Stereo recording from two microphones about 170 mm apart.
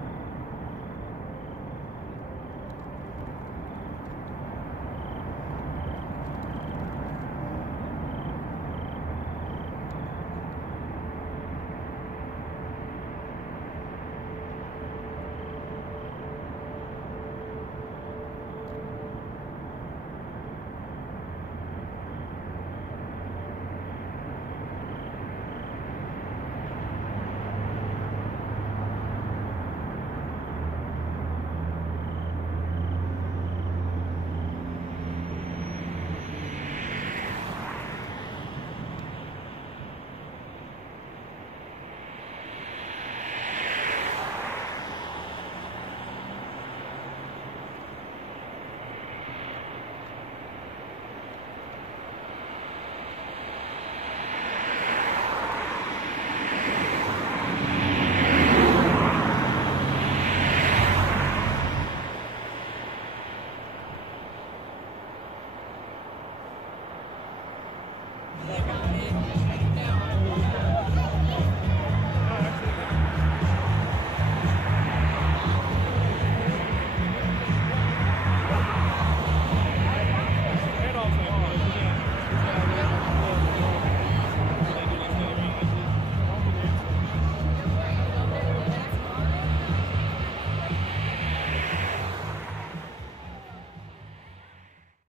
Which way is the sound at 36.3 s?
45° right (ahead or behind).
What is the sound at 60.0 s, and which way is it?
Vehicle, 45° right (ahead or behind).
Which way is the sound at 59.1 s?
20° left (ahead or behind).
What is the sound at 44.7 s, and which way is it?
Vehicle, 25° left (ahead or behind).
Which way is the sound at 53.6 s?
40° right (ahead or behind).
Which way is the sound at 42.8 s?
45° right (ahead or behind).